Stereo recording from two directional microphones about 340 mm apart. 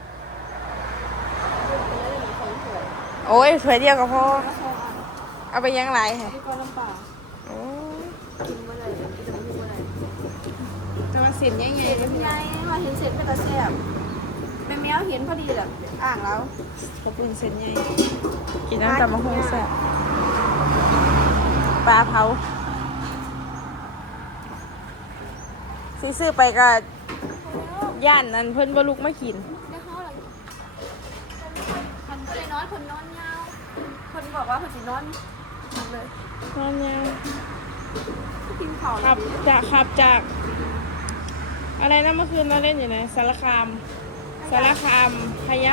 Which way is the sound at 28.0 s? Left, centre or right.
Centre.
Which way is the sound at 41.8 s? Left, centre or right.
Left.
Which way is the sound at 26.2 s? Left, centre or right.
Centre.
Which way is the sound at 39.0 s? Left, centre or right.
Centre.